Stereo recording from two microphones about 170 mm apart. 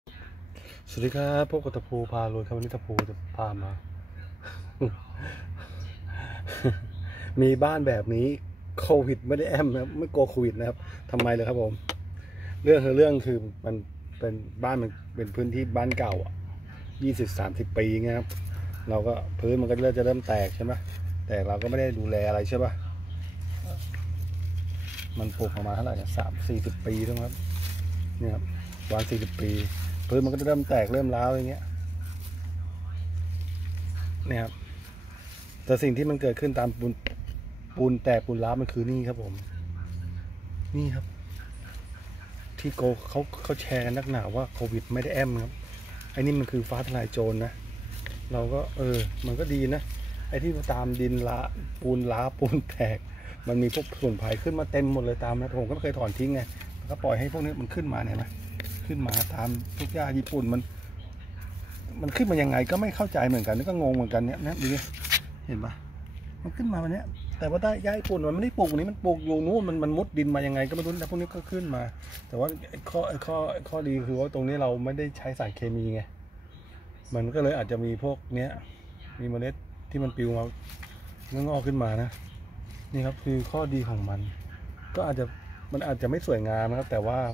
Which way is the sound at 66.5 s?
Centre (ahead or behind).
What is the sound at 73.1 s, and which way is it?
Speech, 20° left (ahead or behind).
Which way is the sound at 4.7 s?
10° left (ahead or behind).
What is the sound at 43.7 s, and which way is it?
Speech, centre (ahead or behind).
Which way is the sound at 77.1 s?
10° left (ahead or behind).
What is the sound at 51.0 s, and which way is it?
Speech, centre (ahead or behind).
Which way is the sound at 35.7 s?
Centre (ahead or behind).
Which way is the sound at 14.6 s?
5° left (ahead or behind).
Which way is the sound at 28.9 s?
5° right (ahead or behind).